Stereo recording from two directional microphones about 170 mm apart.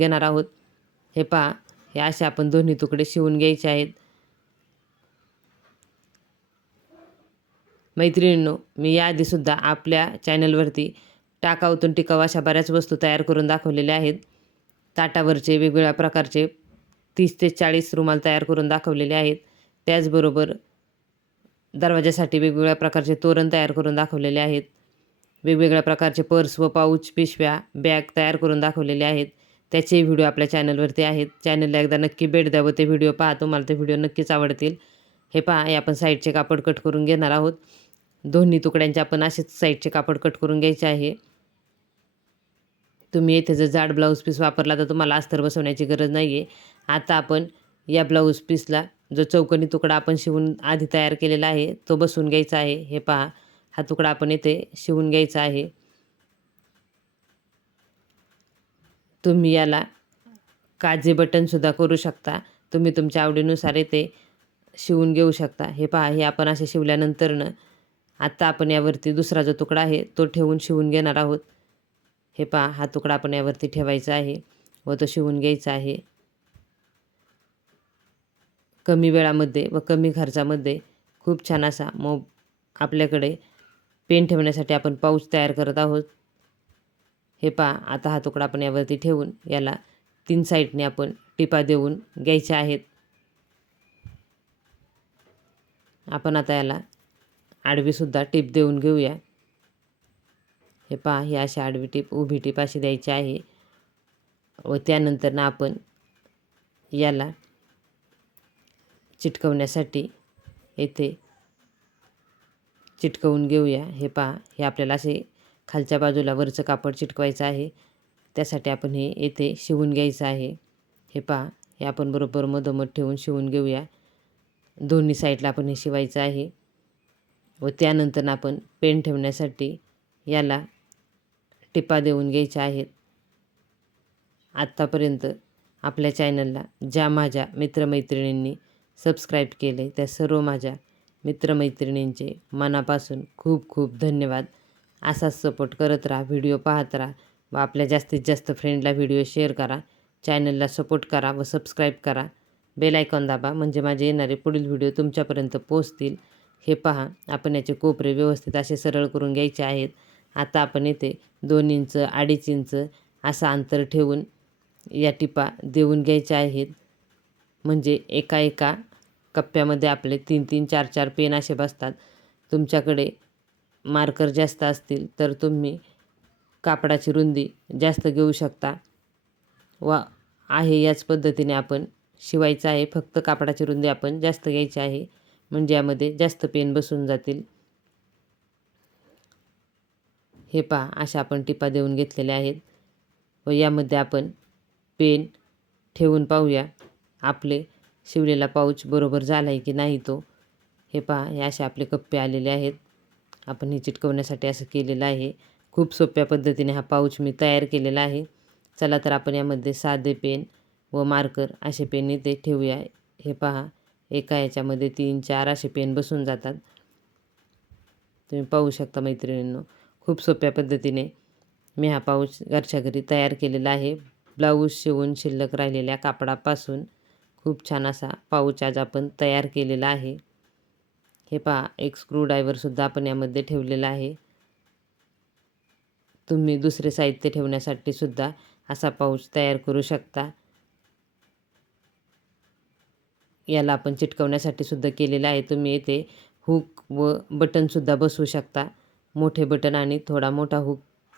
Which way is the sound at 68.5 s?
40° right (ahead or behind).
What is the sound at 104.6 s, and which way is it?
Speech, 35° right (ahead or behind).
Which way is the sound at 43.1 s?
35° right (ahead or behind).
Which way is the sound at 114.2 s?
40° right (ahead or behind).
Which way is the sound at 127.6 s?
35° right (ahead or behind).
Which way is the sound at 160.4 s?
40° right (ahead or behind).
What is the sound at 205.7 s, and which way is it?
Speech, 40° right (ahead or behind).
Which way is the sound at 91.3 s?
35° right (ahead or behind).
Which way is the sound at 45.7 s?
40° right (ahead or behind).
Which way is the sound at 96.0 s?
35° right (ahead or behind).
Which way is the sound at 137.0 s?
35° right (ahead or behind).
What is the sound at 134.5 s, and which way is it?
Speech, 35° right (ahead or behind).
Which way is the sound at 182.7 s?
35° right (ahead or behind).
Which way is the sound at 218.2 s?
30° right (ahead or behind).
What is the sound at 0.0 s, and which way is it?
Speech, 40° right (ahead or behind).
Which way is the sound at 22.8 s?
40° right (ahead or behind).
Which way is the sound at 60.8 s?
40° right (ahead or behind).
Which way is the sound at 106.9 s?
40° right (ahead or behind).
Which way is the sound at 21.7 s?
40° right (ahead or behind).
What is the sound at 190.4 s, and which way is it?
Speech, 30° right (ahead or behind).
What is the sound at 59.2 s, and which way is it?
Speech, 35° right (ahead or behind).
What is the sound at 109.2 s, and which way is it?
Speech, 35° right (ahead or behind).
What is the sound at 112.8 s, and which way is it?
Speech, 40° right (ahead or behind).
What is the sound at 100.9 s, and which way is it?
Speech, 35° right (ahead or behind).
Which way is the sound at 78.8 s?
40° right (ahead or behind).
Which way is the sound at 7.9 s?
40° right (ahead or behind).